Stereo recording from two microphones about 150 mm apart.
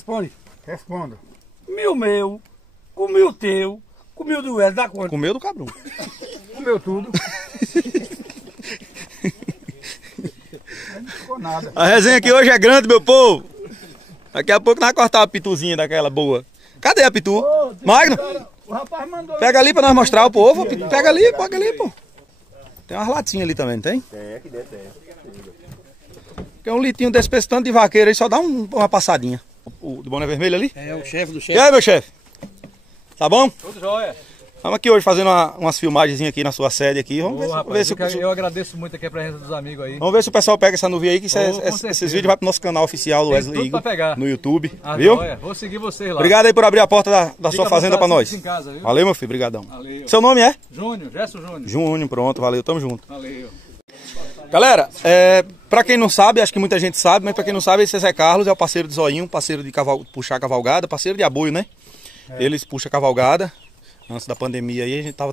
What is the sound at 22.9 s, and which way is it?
Speech, 15° left (ahead or behind).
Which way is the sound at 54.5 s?
5° left (ahead or behind).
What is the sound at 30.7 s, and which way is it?
Speech, 90° left.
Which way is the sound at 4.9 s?
5° left (ahead or behind).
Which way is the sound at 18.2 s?
15° right (ahead or behind).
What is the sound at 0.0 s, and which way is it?
Speech, 15° left (ahead or behind).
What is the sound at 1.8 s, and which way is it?
Speech, 15° left (ahead or behind).